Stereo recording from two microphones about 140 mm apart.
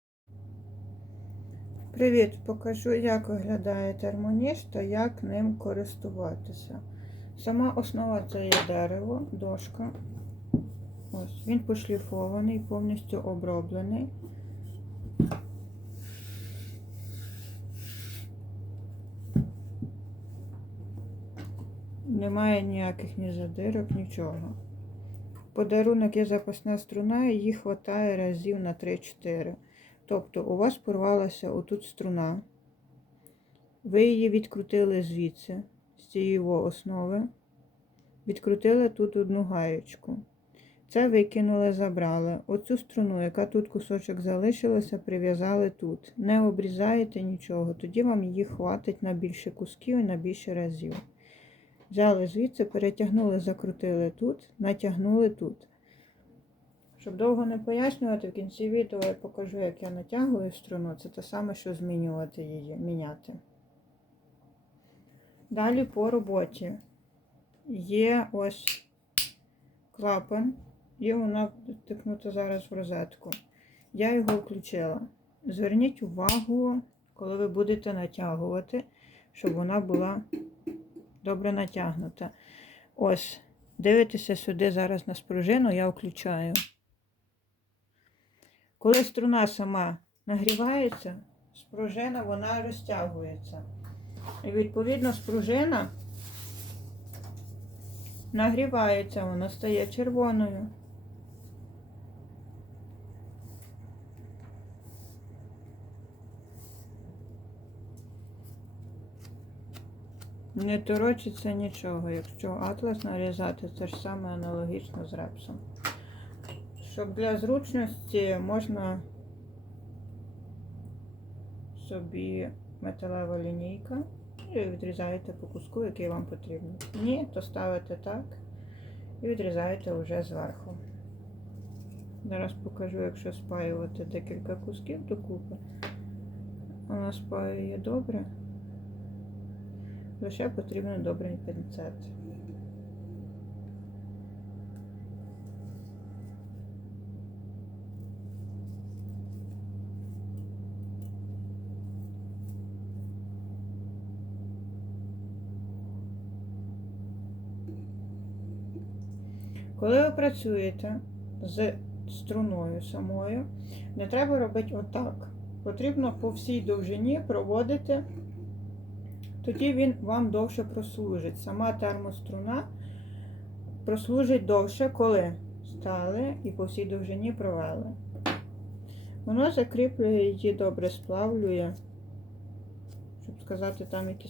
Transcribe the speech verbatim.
Привіт! Покажу, як виглядає термоніж та як ним користуватися. Сама основа це є дерево, дошка. Ось, він пошліфований, повністю оброблений. Немає ніяких ні задирок, нічого. Подарунок є запасна струна, її вистачає разів на три-чотири. Тобто у вас порвалася отут струна, ви її відкрутили звідси, з цієї основи, відкрутили тут одну гаєчку. Це викинули, забрали. Оцю струну, яка тут кусочок залишилася, прив'язали тут. Не обрізаєте нічого, тоді вам її хватить на більше кусків і на більше разів. Взяли звідси, перетягнули, закрутили тут, натягнули тут. Щоб довго не пояснювати, в кінці відео я покажу, як я натягую струну. Це те саме, що змінювати її, міняти. Далі по роботі. Є ось клапан, і вона втикнута зараз в розетку. Я його включила. Зверніть увагу, коли ви будете натягувати, щоб вона була добре натягнута. Ось, дивитеся сюди зараз на спружину, я включаю. Коли струна сама нагрівається, спружина вона розтягується. І відповідно спружина нагрівається, вона стає червоною. Не торочиться нічого. Якщо атлас нарізати, це ж саме аналогічно з репсом. Щоб для зручності можна собі металева лінійка і відрізаєте по куску, який вам потрібен. Ні, то ставите так і відрізаєте вже зверху. Зараз покажу, якщо спаювати декілька кусків докупи. Вона спаює добре. Лише потрібен добрий пінцет. Коли ви працюєте з струною самою, не треба робити отак. Потрібно по всій довжині проводити, тоді він вам довше прослужить. Сама термоструна прослужить довше, коли стали і по всій довжині провели. Воно закріплює її, добре сплавлює, щоб сказати, там якісь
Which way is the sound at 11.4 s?
45° left (ahead or behind).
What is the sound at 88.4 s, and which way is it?
Speech, 45° left (ahead or behind).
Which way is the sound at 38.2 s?
55° left (ahead or behind).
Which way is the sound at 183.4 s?
45° left (ahead or behind).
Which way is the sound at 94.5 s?
30° left (ahead or behind).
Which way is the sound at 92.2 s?
55° left (ahead or behind).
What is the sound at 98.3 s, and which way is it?
Speech, 40° left (ahead or behind).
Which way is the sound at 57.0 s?
35° left (ahead or behind).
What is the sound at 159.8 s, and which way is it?
Speech, 45° left (ahead or behind).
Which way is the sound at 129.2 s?
40° left (ahead or behind).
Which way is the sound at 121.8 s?
45° left (ahead or behind).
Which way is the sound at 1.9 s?
20° left (ahead or behind).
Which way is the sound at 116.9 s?
45° left (ahead or behind).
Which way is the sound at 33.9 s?
50° left (ahead or behind).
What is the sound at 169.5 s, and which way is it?
Speech, 50° left (ahead or behind).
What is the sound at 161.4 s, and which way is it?
Speech, 50° left (ahead or behind).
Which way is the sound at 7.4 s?
45° left (ahead or behind).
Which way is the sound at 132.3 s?
45° left (ahead or behind).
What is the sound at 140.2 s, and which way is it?
Speech, 45° left (ahead or behind).